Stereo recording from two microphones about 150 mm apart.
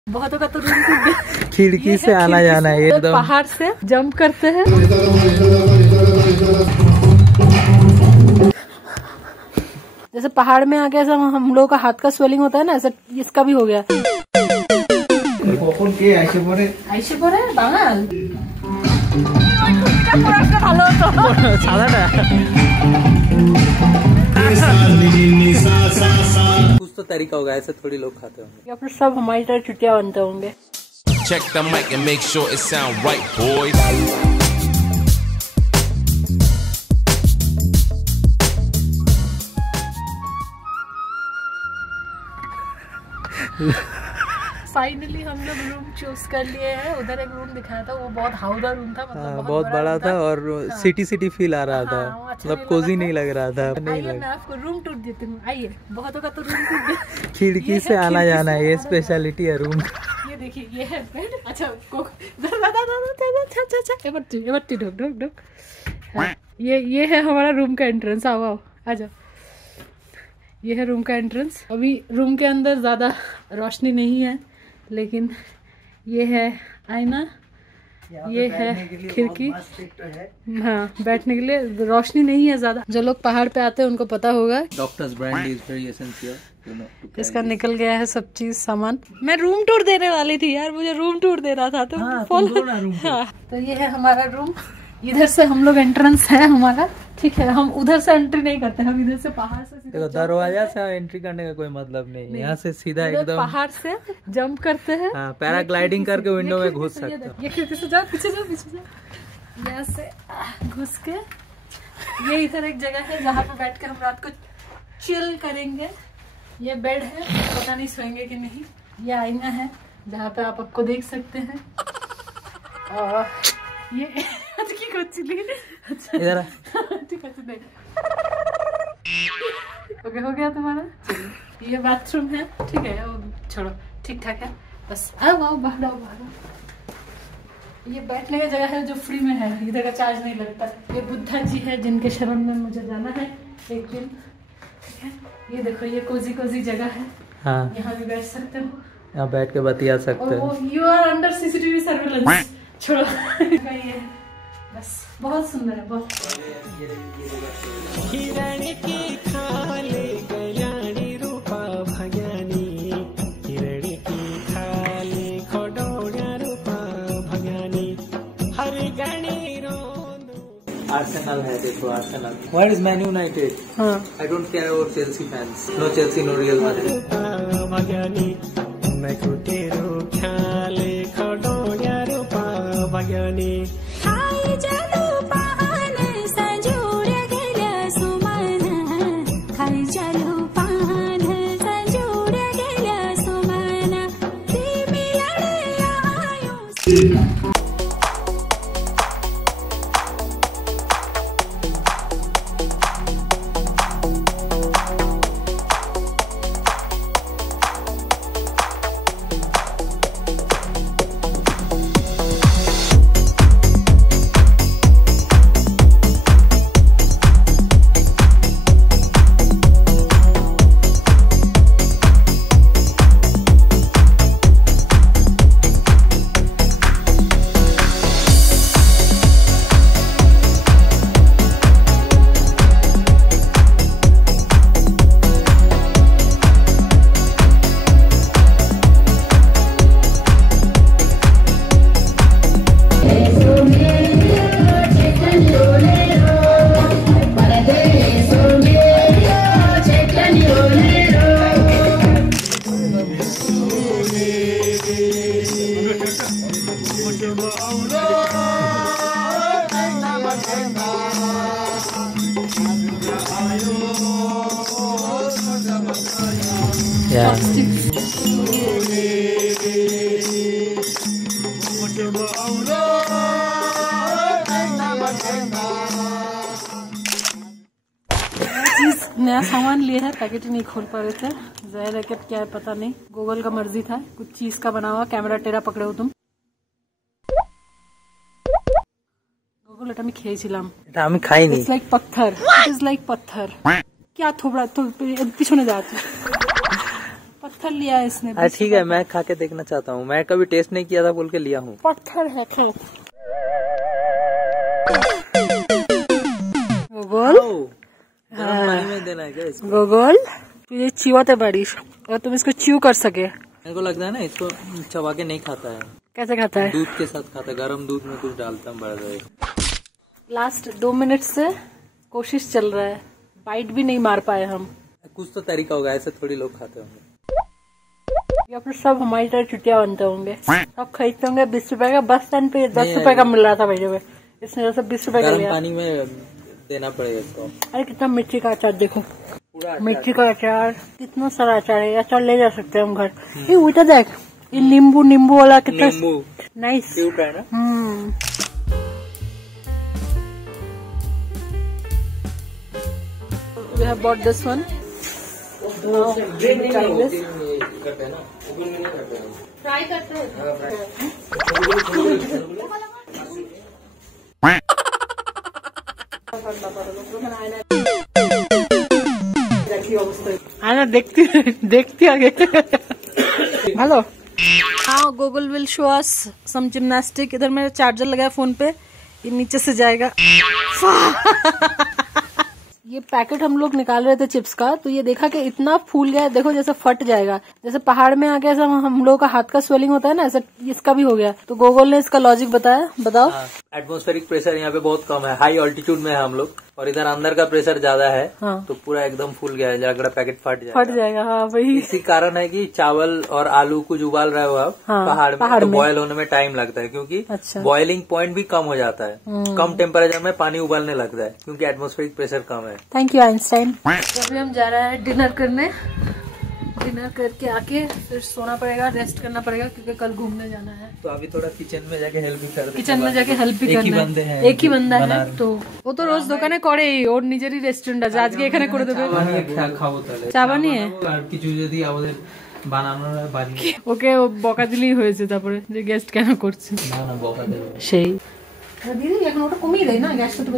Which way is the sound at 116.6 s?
10° right (ahead or behind).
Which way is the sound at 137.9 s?
20° right (ahead or behind).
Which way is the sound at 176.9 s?
Centre (ahead or behind).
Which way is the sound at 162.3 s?
Centre (ahead or behind).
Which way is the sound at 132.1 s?
15° left (ahead or behind).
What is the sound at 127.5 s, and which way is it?
Bird, centre (ahead or behind).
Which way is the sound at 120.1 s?
20° right (ahead or behind).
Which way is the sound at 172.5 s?
50° right (ahead or behind).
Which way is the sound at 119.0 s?
35° right (ahead or behind).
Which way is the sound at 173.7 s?
15° left (ahead or behind).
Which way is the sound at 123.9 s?
45° left (ahead or behind).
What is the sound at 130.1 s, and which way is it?
A woman's voice, 10° right (ahead or behind).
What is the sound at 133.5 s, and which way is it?
A woman's voice, centre (ahead or behind).